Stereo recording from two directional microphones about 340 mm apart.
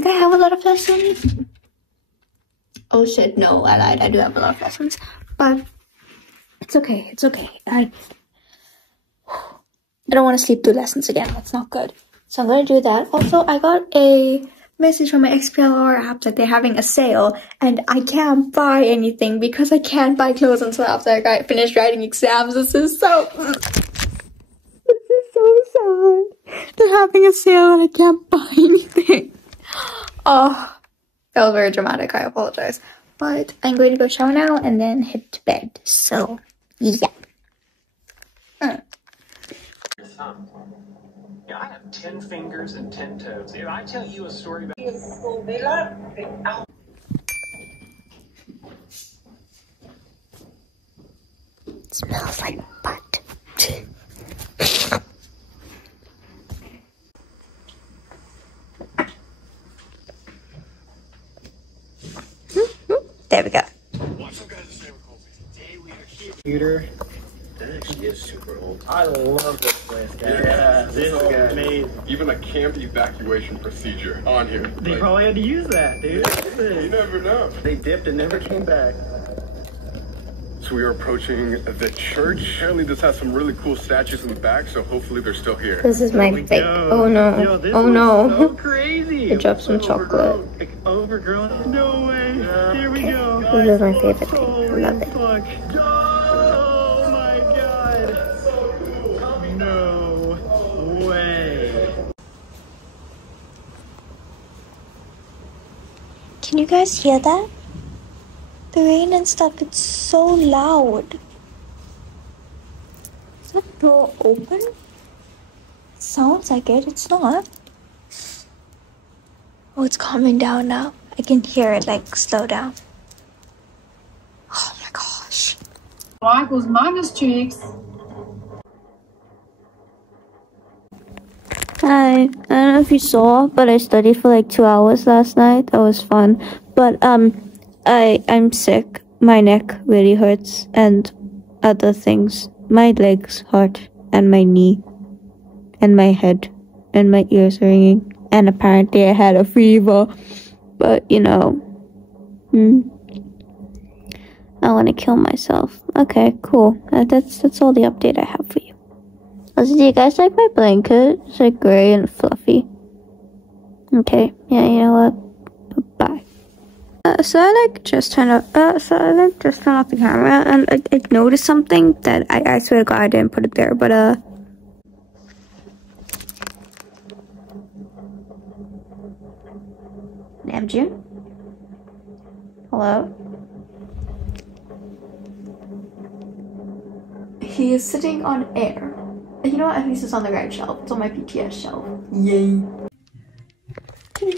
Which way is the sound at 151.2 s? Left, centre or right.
Centre.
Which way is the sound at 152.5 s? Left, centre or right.
Centre.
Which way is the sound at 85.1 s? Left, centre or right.
Right.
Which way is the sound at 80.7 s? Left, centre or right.
Right.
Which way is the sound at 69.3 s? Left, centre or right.
Centre.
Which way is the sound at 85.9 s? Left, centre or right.
Centre.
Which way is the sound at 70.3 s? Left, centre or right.
Right.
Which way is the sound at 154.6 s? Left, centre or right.
Centre.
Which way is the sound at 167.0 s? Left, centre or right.
Centre.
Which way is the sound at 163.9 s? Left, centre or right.
Centre.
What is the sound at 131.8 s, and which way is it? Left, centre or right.
Speech, centre.